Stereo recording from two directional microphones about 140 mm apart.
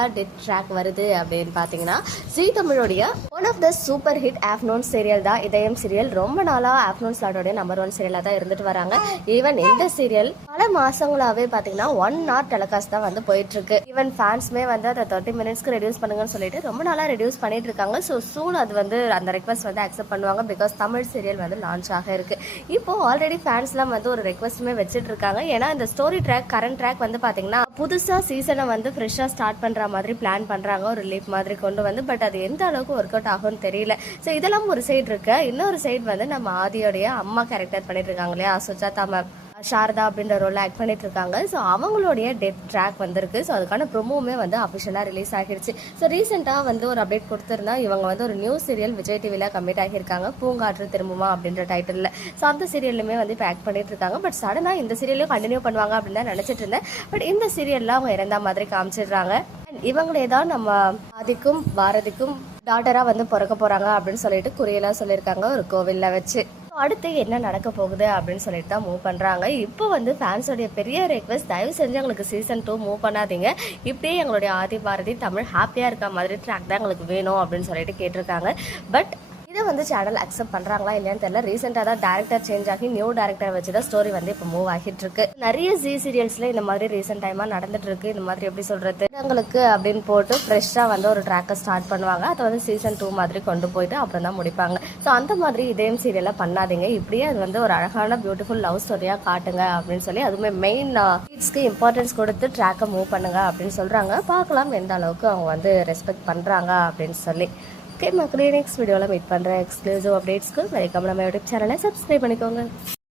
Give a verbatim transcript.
Death track வருது அப்படின்னு பார்த்தீங்கன்னா ஜீ தமிழோடைய one of the super hit afternoon serial தான் இதயம் சீரியல். ரொம்ப நாளாக ஆஃப்டர்நூன் ஸ்லாட்டோடைய நம்பர் ஒன் சீரியலாக தான் இருந்துட்டு வராங்க. ஈவன் இந்த சீரியல் பல மாசங்களாவே பார்த்தீங்கன்னா ஒன் ஹவர் டெலிகாஸ்ட் தான் வந்து போயிட்டு இருக்கு. ஈவன் ஃபேன்ஸ்மே வந்து அதை தேர்ட்டி மினிட்ஸ்க்கு ரெடியூஸ் பண்ணுங்கன்னு சொல்லிட்டு ரொம்ப நாளாக ரெடியூஸ் பண்ணிட்டு இருக்காங்க. ஸோ சூன் அது வந்து அந்த ரெக்வஸ்ட் வந்து அக்செப்ட் பண்ணுவாங்க. பிகாஸ் தமிழ் சீரியல் வந்து லான்ச் ஆக இருக்கு. இப்போ ஆல்ரெடி ஃபேன்ஸ்லாம் வந்து ஒரு ரெக்வஸ்ட்டுமே வச்சுட்டு இருக்காங்க. ஏன்னா இந்த ஸ்டோரி ட்ராக் கரண்ட் ட்ராக் வந்து பார்த்தீங்கன்னா புதுசாக சீசனை வந்து ஃப்ரெஷ்ஷாக ஸ்டார்ட் பண்ணுற மாதிரி பிளான் பண்ணுறாங்க. ஒரு லீப் மாதிரி கொண்டு வந்து பட் அது எந்த அளவுக்கு ஒர்க் அவுட் ஆகும்னு தெரியல. ஸோ இதெல்லாம் ஒரு சைடு இருக்கு. இன்னொரு சைடு வந்து நம்ம ஆதியோடைய அம்மா கேரக்டர் பண்ணிட்டு இருக்காங்க இல்லையா, சுஜாதா மேம், சாரதா அப்படின்ற ரோல் ஆக்ட் பண்ணிட்டு இருக்காங்க. ஸோ அவங்களுடைய டெத் ட்ராக் வந்திருக்கு. ஸோ அதுக்கான ப்ரொமோவுமே வந்து அஃபிஷியலாக ரிலீஸ் ஆகிடுச்சு. ஸோ ரீசெண்டாக வந்து ஒரு அப்டேட் கொடுத்துருந்தா இவங்க வந்து ஒரு நியூ சீரியல் விஜய் டிவியில் கமிட் ஆகியிருக்காங்க, பூங்காற்று திரும்புமா அப்படின்ற டைட்டிலில். ஸோ அந்த சீரியலுமே வந்து இப்போ ஆக்ட் பண்ணிட்டு இருக்காங்க. பட் சடனாக இந்த சீரியலையும் கண்டினியூ பண்ணுவாங்க அப்படின்னு தான் நினச்சிட்டு இருந்தேன். பட் இந்த சீரியலில் அவங்க இறந்தா மாதிரி காமிச்சிடுறாங்க. இவங்களே தான் நம்ம ஆதிக்கும் பாரதிக்கும் டாட்டரா வந்து பிறக்க போறாங்க அப்படின்னு சொல்லிட்டு குறியெல்லாம் சொல்லியிருக்காங்க ஒரு கோவில்ல வச்சு. அடுத்து என்ன நடக்க போகுது அப்படின்னு சொல்லிட்டு தான் மூவ் பண்றாங்க. இப்போ வந்து ஃபேன்ஸோடைய பெரிய ரெக்வஸ்ட், தயவு செஞ்சு எங்களுக்கு சீசன் டூ மூவ் பண்ணாதீங்க, இப்படியே எங்களுடைய ஆதி பாரதி தமிழ் ஹாப்பியா இருக்க மாதிரி ட்ராக் தான் எங்களுக்கு வேணும் அப்படின்னு சொல்லிட்டு கேட்டிருக்காங்க. பட் இதை வந்து சேனல் அக்செப்ட் பண்ணுறாங்களா இல்லையான்னு தெரியல. ரீசெண்டாக தான் டேரக்டர் சேஞ்ச் ஆகி நியூ டேரக்டர் வச்சு தான் ஸ்டோரி வந்து இப்போ மூவ் ஆகிட்டு இருக்கு. நிறைய ஜி சீரியல்ஸில் இந்த மாதிரி ரீசெண்ட் டைமாக நடந்துட்டு இருக்கு. இந்த மாதிரி எப்படி சொல்றது, எங்களுக்கு அப்படின்னு போட்டு ஃப்ரெஷ்ஷாக வந்து ஒரு ட்ராக்கை ஸ்டார்ட் பண்ணுவாங்க. அதை வந்து சீசன் டூ மாதிரி கொண்டு போயிட்டு அப்புறம் தான் முடிப்பாங்க. ஸோ அந்த மாதிரி இதயம் சீரியலை பண்ணாதீங்க, இப்படியே அது வந்து ஒரு அழகான பியூட்டிஃபுல் லவ் ஸ்டோரியாக காட்டுங்க அப்படின்னு சொல்லி அதுவுமே மெயின் லீட்ஸ்க்கு இம்பார்ட்டன்ஸ் கொடுத்து ட்ராக்கை மூவ் பண்ணுங்க அப்படின்னு சொல்கிறாங்க. பார்க்கலாம் எந்த அளவுக்கு அவங்க வந்து ரெஸ்பெக்ட் பண்ணுறாங்க அப்படின்னு சொல்லி. ஓகே மக்களே, நெக்ஸ்ட் வீடியோவில் மீட் பண்ணுற எக்ஸ்க்ளூசிவ் அப்டேட்ஸ்க்கு மறக்காம நம்ம யூடியூப் சேனலை சப்ஸ்கிரைப் பண்ணிக்கோங்க.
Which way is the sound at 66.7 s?
10° right (ahead or behind).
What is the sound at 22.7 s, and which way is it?
A woman's voice, 20° right (ahead or behind).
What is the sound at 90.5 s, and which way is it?
A woman's voice, 20° right (ahead or behind).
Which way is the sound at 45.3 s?
25° right (ahead or behind).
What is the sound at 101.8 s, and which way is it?
Speech, 5° right (ahead or behind).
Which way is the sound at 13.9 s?
15° right (ahead or behind).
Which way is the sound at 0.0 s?
35° right (ahead or behind).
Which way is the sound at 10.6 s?
15° right (ahead or behind).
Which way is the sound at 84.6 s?
20° right (ahead or behind).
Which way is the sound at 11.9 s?
10° right (ahead or behind).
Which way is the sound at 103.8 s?
25° right (ahead or behind).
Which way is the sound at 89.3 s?
25° right (ahead or behind).